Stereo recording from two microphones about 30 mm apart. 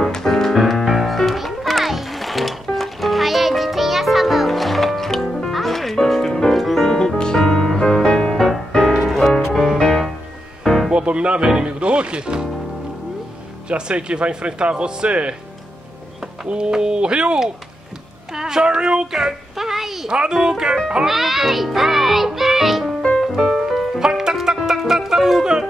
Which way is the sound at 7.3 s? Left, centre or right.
Centre.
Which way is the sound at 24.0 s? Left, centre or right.
Right.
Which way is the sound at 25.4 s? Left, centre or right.
Right.